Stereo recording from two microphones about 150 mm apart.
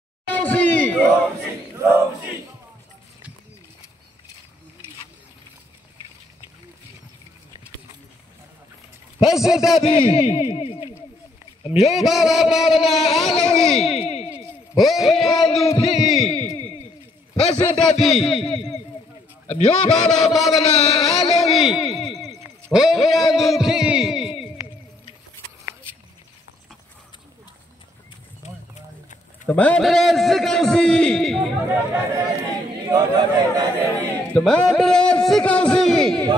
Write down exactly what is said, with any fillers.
ဘတ်စစ်တပ်သည်အမျိုးဘာသာပါဝနာအားလုံး၏ဘုရားသူဖြစ်၏ဘတ်စစ်တပ်သည်အမျိုးဘာသာပါဝနာအားလုံး၏ဘုရားသူဖြစ်၏ဓမ္မတရစစ်ကောင်စီဓမ္မတရစစ်ကောင်စီ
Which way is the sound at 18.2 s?
40° left (ahead or behind).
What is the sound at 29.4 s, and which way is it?
A man's voice, 10° left (ahead or behind).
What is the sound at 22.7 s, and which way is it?
A man's voice, 5° right (ahead or behind).